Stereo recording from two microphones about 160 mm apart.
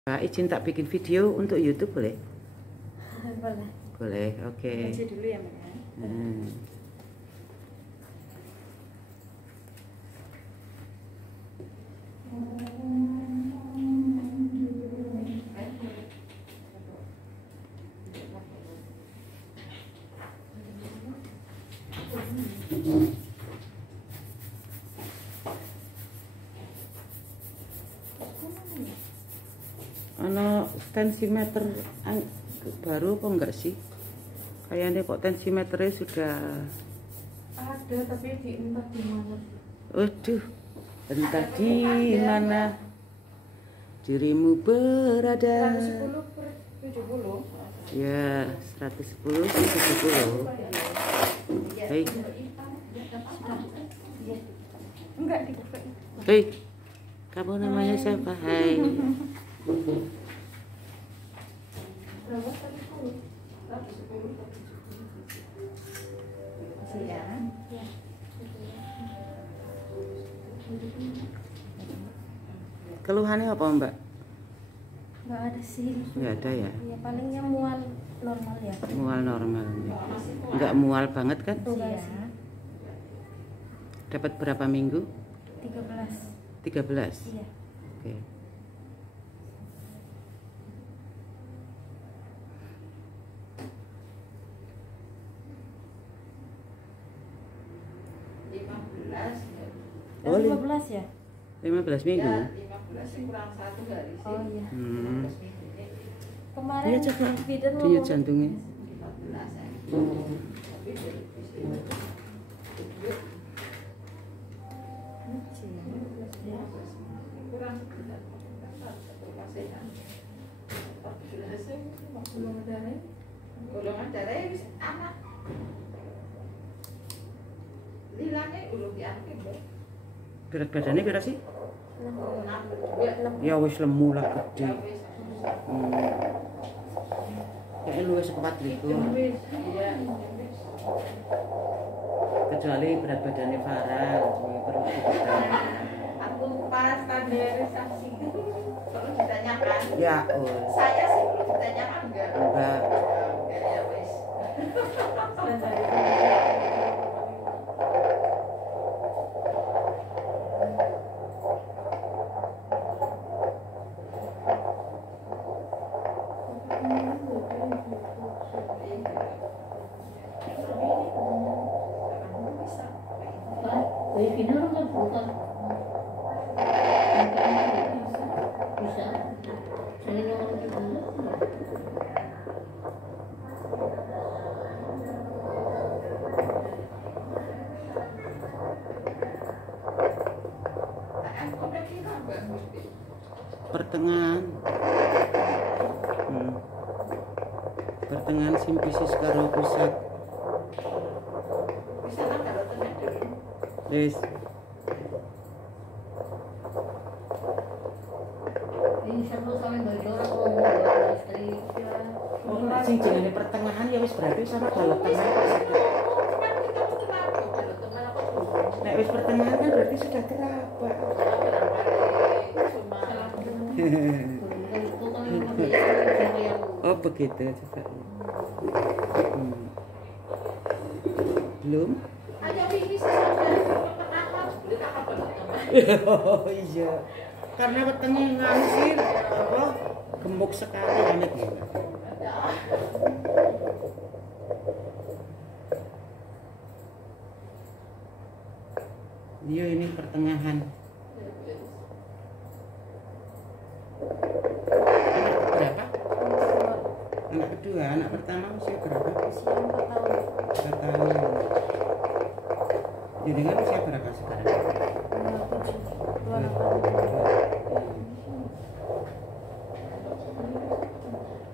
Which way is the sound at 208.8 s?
20° right (ahead or behind).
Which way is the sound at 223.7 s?
50° right (ahead or behind).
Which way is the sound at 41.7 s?
10° right (ahead or behind).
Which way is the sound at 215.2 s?
20° right (ahead or behind).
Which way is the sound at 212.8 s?
20° right (ahead or behind).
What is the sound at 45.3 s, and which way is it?
Music, 25° left (ahead or behind).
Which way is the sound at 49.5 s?
10° left (ahead or behind).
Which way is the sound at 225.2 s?
45° right (ahead or behind).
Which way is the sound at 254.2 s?
20° right (ahead or behind).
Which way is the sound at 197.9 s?
30° right (ahead or behind).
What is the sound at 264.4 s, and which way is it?
Zipper, 20° right (ahead or behind).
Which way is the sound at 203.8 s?
30° right (ahead or behind).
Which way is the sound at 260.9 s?
20° right (ahead or behind).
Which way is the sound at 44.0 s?
25° left (ahead or behind).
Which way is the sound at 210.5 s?
20° right (ahead or behind).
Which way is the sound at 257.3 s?
40° right (ahead or behind).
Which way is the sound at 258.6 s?
20° right (ahead or behind).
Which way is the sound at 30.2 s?
15° right (ahead or behind).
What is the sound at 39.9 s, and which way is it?
Speech, 5° left (ahead or behind).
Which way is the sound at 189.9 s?
25° right (ahead or behind).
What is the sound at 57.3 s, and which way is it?
A woman's voice, 10° left (ahead or behind).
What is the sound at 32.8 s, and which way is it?
Speech, 20° right (ahead or behind).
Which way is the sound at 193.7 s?
25° right (ahead or behind).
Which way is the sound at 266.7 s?
20° right (ahead or behind).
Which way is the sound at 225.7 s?
20° right (ahead or behind).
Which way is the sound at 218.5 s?
20° right (ahead or behind).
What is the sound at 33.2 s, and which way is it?
Speech, centre (ahead or behind).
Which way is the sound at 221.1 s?
20° right (ahead or behind).